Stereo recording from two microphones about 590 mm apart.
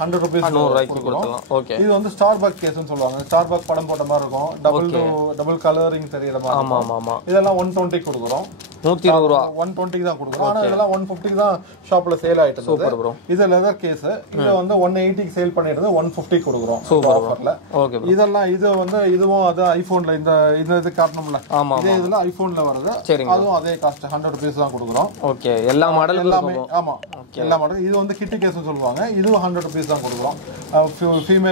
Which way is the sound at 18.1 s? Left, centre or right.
Right.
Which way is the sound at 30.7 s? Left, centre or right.
Right.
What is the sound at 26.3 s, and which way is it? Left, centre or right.
Speech, right.